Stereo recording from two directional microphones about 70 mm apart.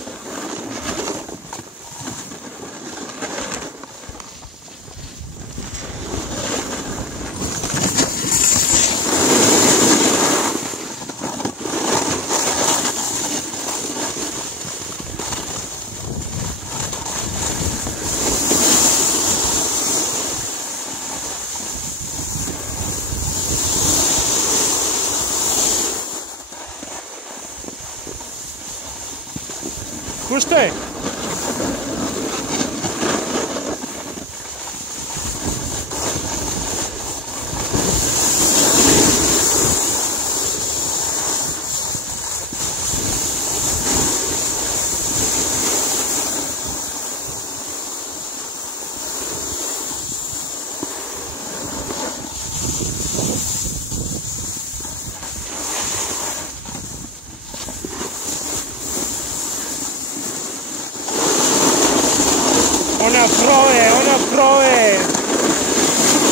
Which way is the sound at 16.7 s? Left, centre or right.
Centre.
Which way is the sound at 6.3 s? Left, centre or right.
Centre.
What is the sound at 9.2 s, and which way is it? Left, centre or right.
Vehicle, centre.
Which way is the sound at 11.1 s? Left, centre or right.
Centre.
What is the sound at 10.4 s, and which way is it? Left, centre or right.
Ocean, centre.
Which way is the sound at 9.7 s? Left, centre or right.
Centre.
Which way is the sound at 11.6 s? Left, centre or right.
Centre.